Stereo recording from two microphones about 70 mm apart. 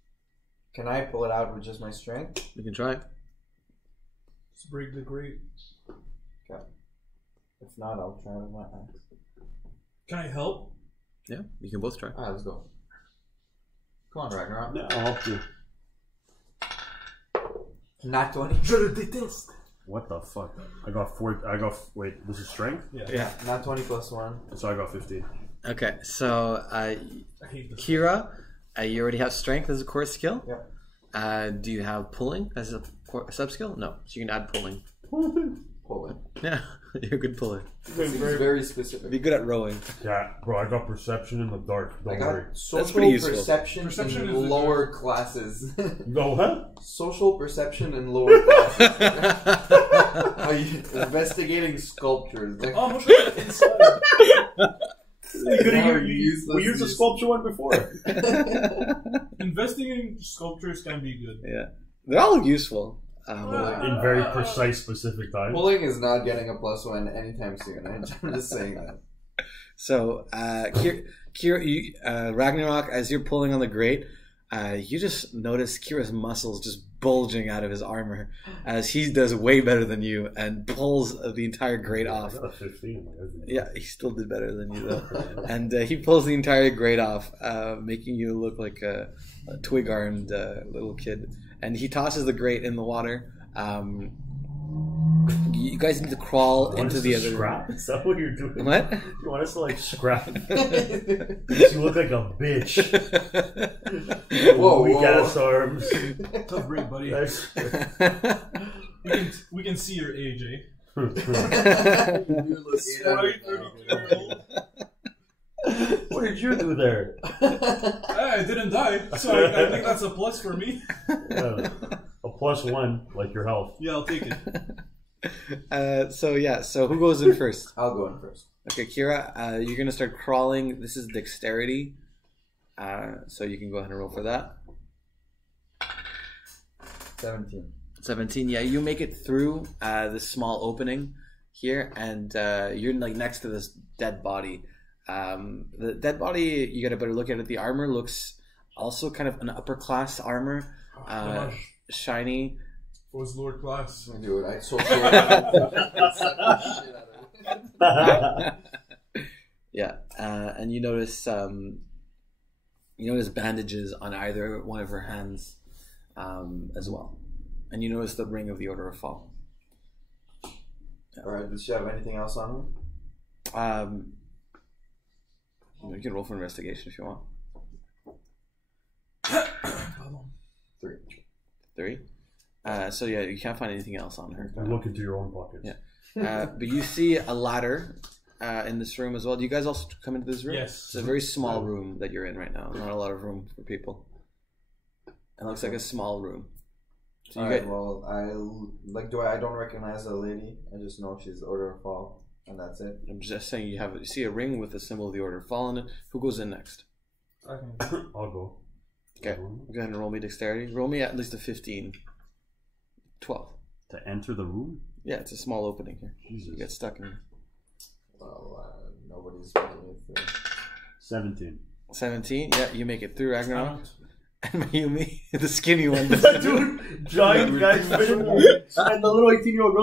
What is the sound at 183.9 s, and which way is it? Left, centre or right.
Speech, centre.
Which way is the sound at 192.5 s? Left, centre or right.
Centre.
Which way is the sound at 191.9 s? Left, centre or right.
Centre.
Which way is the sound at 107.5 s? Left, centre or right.
Centre.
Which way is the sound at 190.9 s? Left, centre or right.
Centre.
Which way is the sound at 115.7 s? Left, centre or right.
Centre.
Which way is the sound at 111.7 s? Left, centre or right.
Centre.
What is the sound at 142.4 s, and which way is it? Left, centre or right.
Speech, centre.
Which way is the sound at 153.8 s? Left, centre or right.
Left.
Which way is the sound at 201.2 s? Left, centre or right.
Left.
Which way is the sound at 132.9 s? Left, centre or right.
Centre.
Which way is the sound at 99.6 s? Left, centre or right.
Right.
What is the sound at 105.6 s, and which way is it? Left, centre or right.
Chuckle, centre.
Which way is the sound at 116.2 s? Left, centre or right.
Centre.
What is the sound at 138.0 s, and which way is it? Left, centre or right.
Speech, centre.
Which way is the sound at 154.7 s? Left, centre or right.
Centre.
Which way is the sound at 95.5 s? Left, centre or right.
Centre.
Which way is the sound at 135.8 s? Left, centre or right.
Centre.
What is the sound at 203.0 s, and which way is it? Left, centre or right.
Speech, centre.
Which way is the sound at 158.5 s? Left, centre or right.
Centre.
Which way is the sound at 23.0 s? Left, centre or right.
Centre.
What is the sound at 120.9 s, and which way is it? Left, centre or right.
Cough, centre.